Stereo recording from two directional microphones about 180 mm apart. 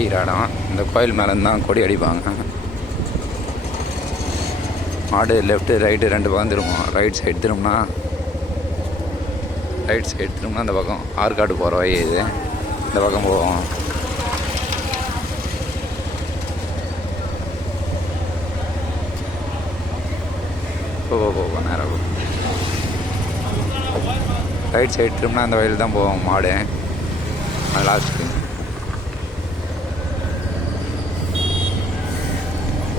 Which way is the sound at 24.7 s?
20° left (ahead or behind).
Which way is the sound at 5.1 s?
20° left (ahead or behind).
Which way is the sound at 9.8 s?
Centre (ahead or behind).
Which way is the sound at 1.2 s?
30° left (ahead or behind).